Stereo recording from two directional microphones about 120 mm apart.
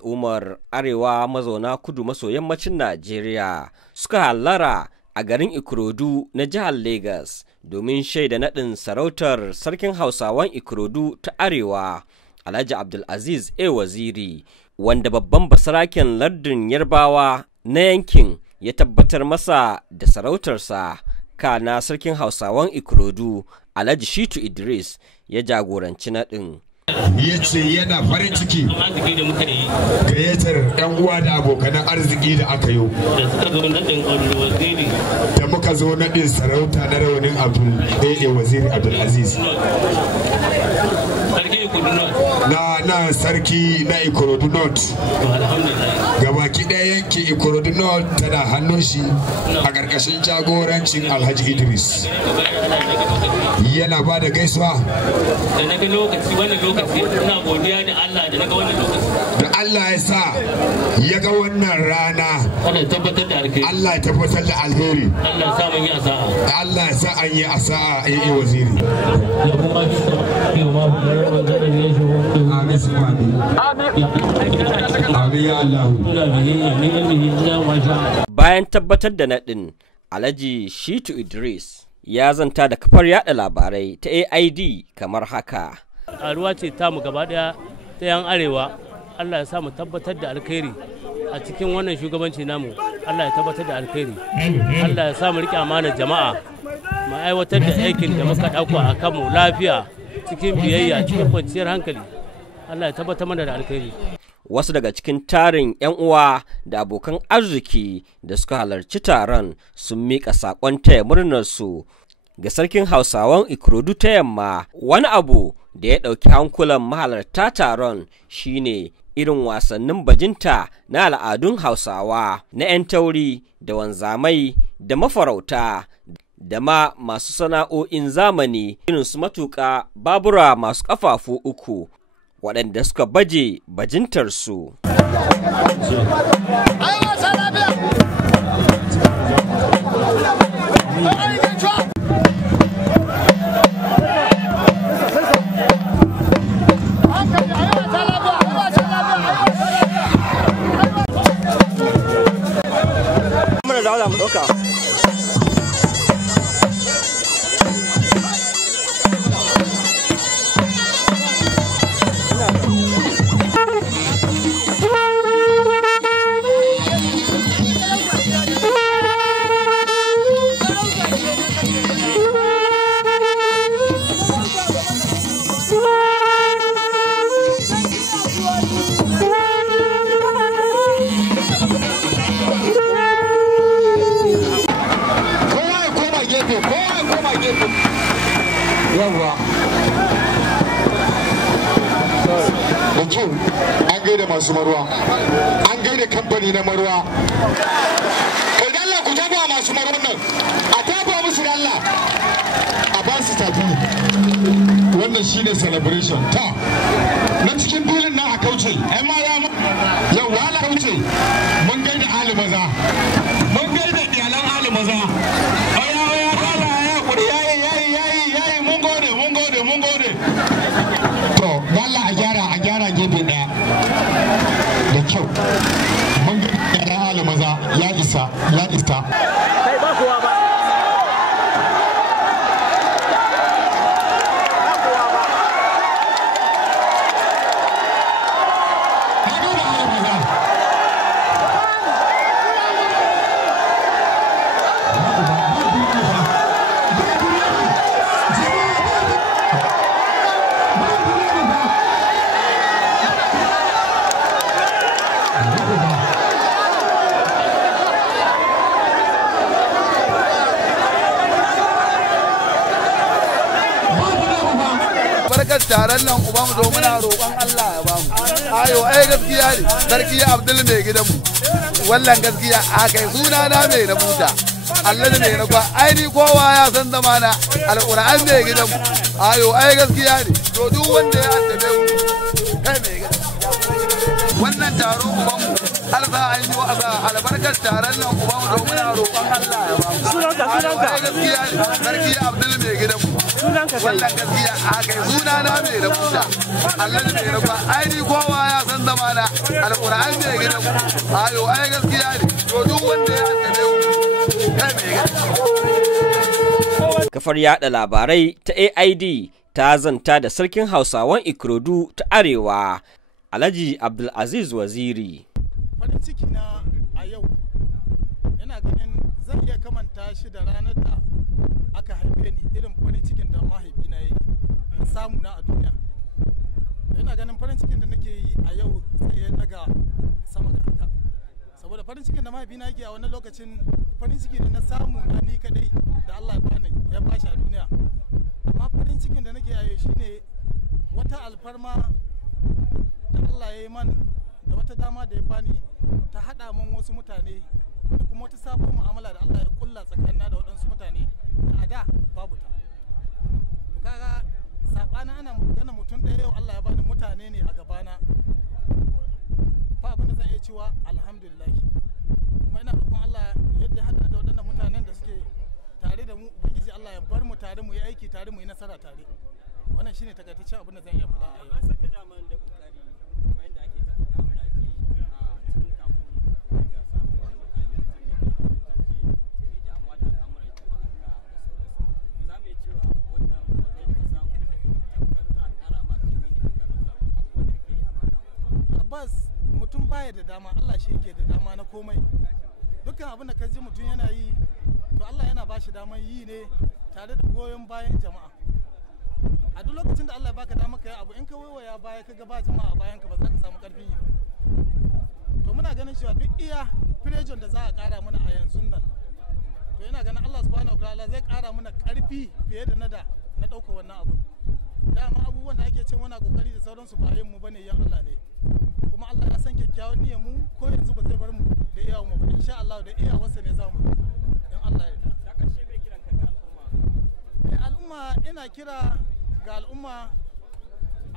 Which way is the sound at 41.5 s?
30° left (ahead or behind).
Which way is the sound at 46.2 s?
35° left (ahead or behind).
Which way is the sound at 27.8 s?
25° left (ahead or behind).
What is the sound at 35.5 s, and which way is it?
A man's voice, 35° left (ahead or behind).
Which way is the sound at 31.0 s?
30° left (ahead or behind).